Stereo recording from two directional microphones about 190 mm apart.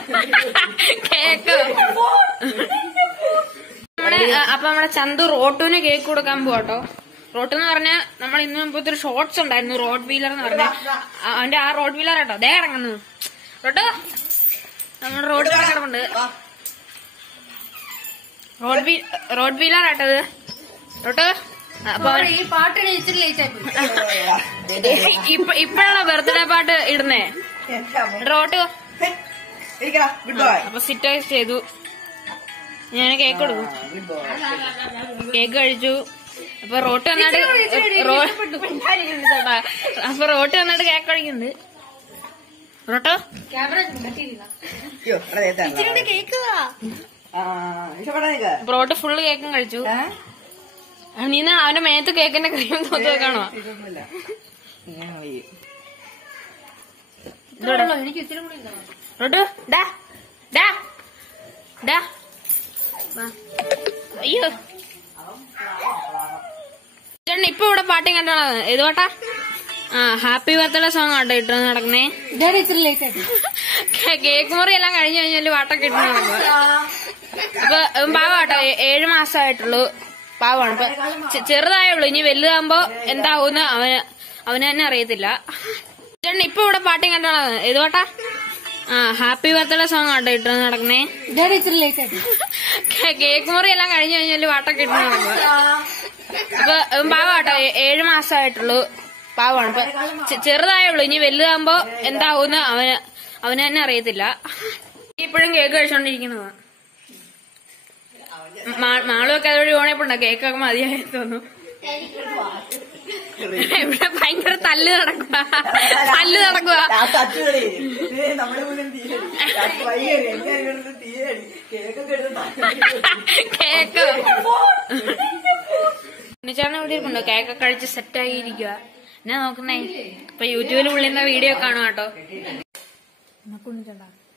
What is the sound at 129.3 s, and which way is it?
A woman's voice, 5° left (ahead or behind).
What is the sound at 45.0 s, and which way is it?
Speech, 70° right (ahead or behind).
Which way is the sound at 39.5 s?
Centre (ahead or behind).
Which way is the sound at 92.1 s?
Centre (ahead or behind).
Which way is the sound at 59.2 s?
15° right (ahead or behind).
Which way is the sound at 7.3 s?
Centre (ahead or behind).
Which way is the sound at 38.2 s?
Centre (ahead or behind).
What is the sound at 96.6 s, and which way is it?
A woman's voice, centre (ahead or behind).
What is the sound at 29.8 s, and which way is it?
Speech, 45° right (ahead or behind).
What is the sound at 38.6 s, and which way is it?
A woman's voice, 10° right (ahead or behind).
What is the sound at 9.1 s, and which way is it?
A woman's voice, 20° left (ahead or behind).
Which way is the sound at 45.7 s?
35° right (ahead or behind).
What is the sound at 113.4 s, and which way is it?
A woman's voice, centre (ahead or behind).